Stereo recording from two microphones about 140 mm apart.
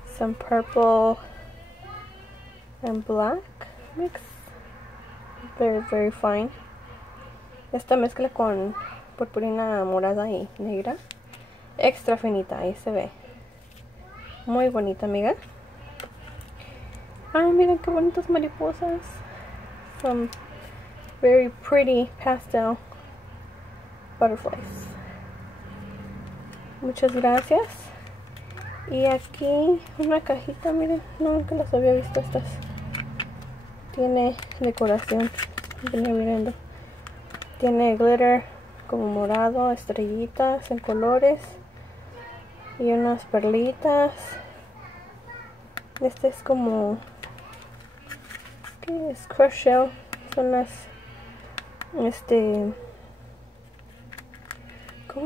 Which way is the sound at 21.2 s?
10° left (ahead or behind).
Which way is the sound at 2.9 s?
10° left (ahead or behind).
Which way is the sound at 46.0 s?
20° left (ahead or behind).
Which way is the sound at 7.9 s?
15° left (ahead or behind).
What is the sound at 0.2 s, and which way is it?
Speech, 15° left (ahead or behind).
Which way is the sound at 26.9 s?
25° left (ahead or behind).